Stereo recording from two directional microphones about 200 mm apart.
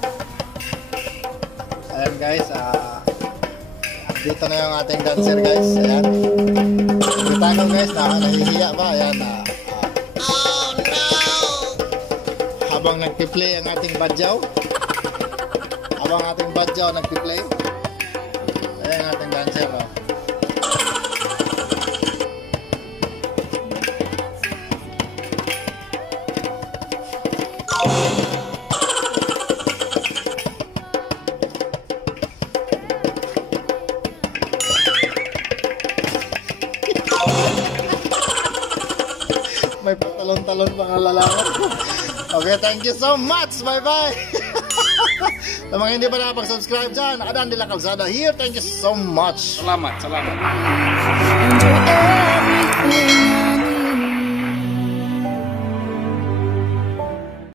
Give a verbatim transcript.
Ayan guys, uh, dito na yung ating dancer guys. Ayan. Bitago guys, na nahihiya ba? Ayan. Uh, uh, oh no! Habang nagpi-play ang ating badyaw. Habang ating badyaw nagpi-play. Ayan ang ating dancer. Oh. May patalon-talon mga lalaki. Okay, thank you so much. Bye-bye. Sa mga hindi pa nakapag-subscribe dyan, Adan de la Calzada here. Thank you so much. Salamat, salamat.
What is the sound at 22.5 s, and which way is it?
Music, 30° left (ahead or behind).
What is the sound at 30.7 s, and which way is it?
Music, 25° left (ahead or behind).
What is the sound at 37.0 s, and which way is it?
Music, centre (ahead or behind).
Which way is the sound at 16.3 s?
25° left (ahead or behind).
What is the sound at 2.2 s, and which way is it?
Music, 10° left (ahead or behind).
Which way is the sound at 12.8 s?
30° left (ahead or behind).